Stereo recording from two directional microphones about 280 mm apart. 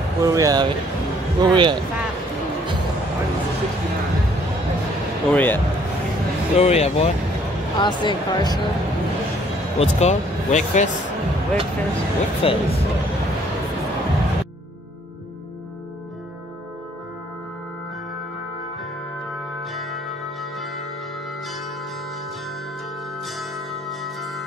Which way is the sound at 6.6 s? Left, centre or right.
Left.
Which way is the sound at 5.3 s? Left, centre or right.
Centre.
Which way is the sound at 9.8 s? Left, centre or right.
Left.